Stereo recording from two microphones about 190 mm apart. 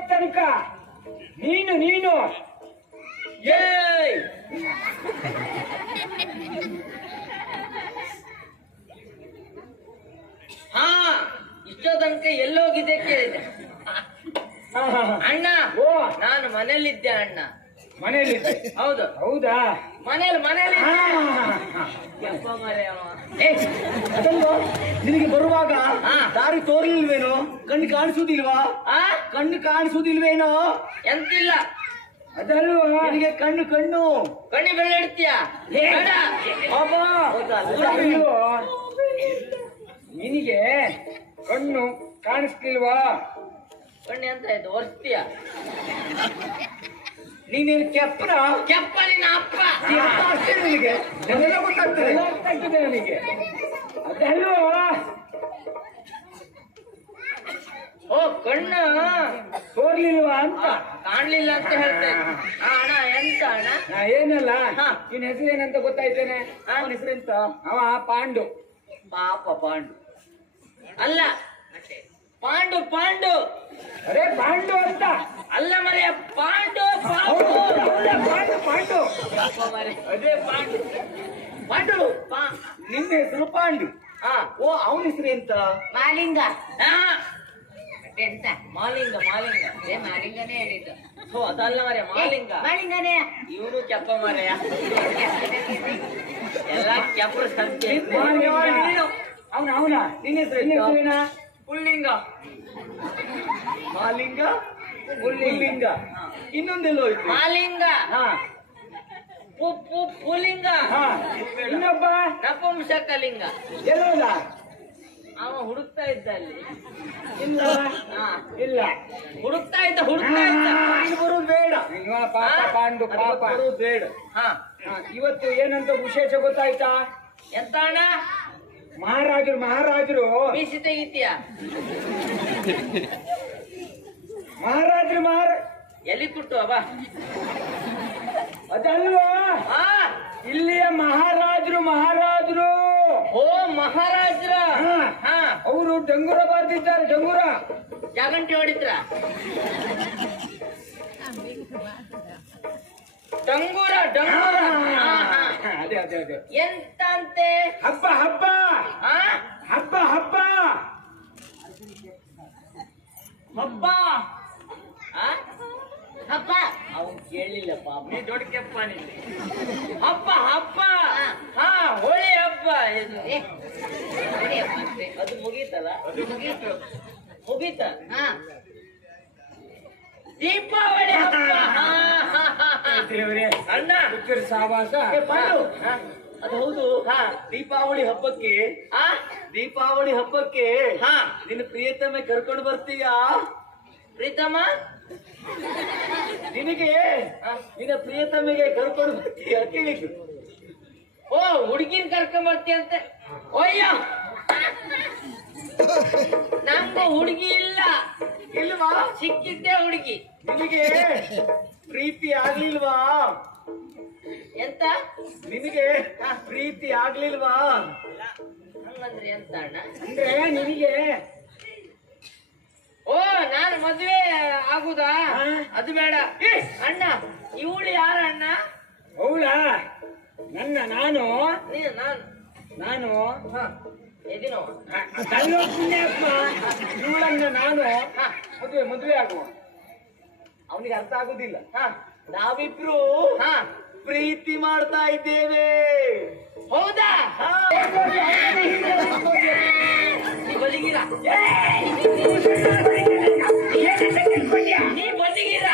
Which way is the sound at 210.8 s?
45° right (ahead or behind).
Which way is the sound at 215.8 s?
65° right (ahead or behind).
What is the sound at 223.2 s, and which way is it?
A woman's voice, 70° right (ahead or behind).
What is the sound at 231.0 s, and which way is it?
A woman's voice, 65° right (ahead or behind).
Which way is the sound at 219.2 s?
65° right (ahead or behind).